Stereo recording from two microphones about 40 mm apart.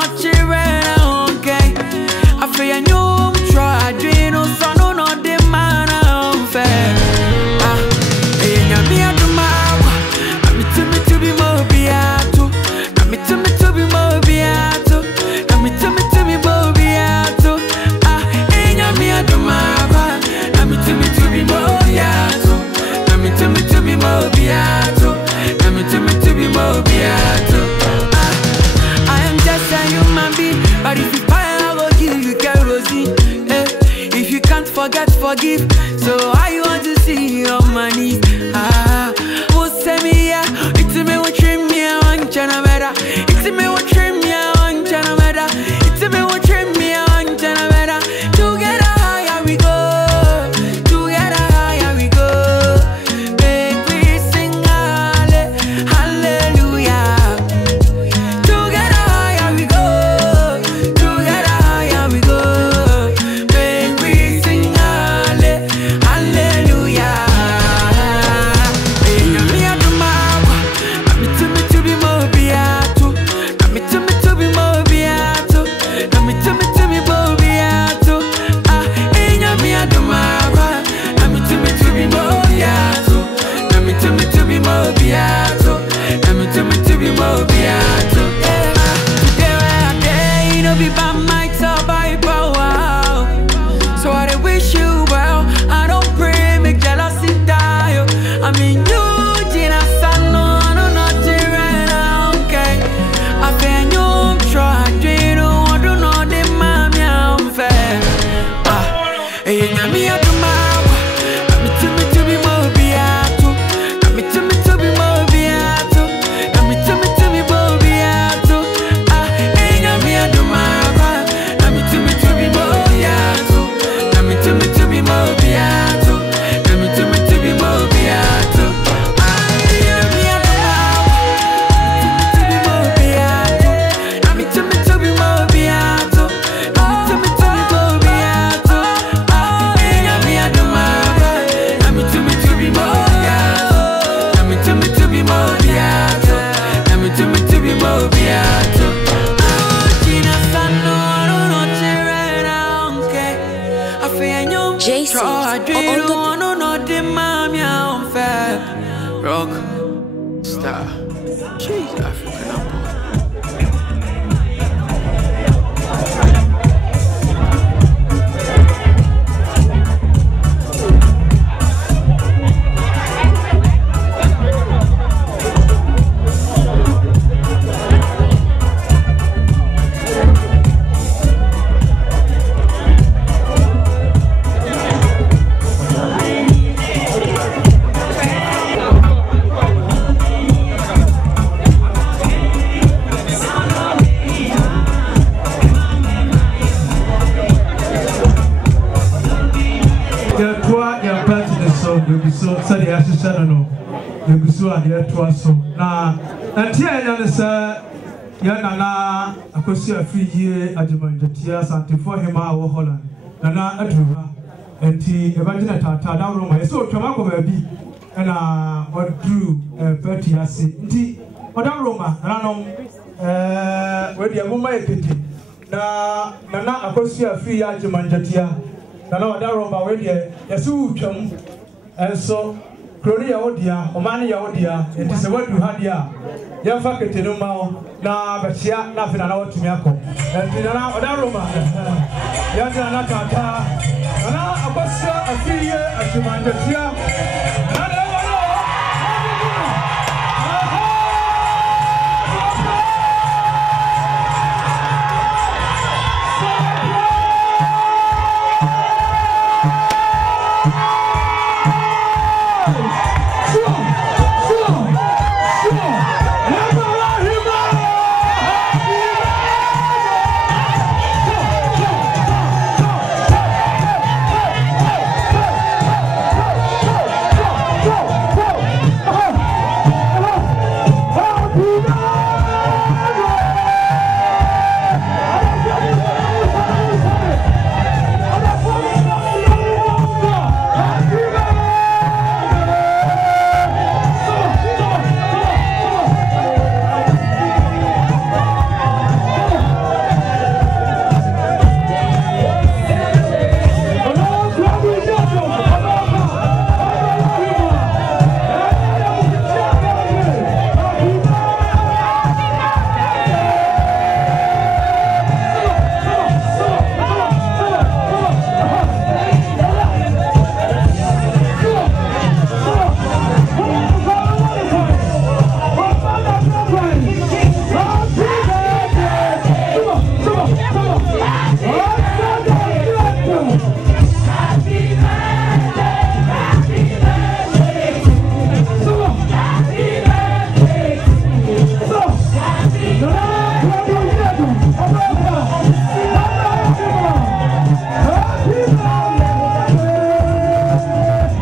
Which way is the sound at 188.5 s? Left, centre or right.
Centre.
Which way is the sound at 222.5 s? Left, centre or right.
Centre.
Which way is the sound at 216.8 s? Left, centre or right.
Centre.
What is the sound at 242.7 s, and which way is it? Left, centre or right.
Music, centre.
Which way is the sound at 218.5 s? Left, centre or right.
Centre.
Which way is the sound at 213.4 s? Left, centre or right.
Centre.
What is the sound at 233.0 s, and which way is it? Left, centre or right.
A man's voice, centre.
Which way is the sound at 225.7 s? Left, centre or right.
Centre.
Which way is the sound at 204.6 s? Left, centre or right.
Centre.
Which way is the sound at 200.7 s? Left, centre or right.
Centre.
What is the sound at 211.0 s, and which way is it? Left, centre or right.
A man's voice, centre.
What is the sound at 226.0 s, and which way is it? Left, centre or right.
A man's voice, centre.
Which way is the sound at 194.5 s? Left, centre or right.
Centre.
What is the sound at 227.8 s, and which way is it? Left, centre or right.
A man's voice, centre.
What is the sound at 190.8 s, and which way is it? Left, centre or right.
Music, centre.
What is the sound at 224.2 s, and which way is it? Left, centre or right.
Speech, centre.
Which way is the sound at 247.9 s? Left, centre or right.
Centre.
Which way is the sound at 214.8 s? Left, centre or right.
Right.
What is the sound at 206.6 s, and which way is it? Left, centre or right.
Speech, centre.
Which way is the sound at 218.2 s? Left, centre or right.
Centre.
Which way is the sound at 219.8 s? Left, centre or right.
Right.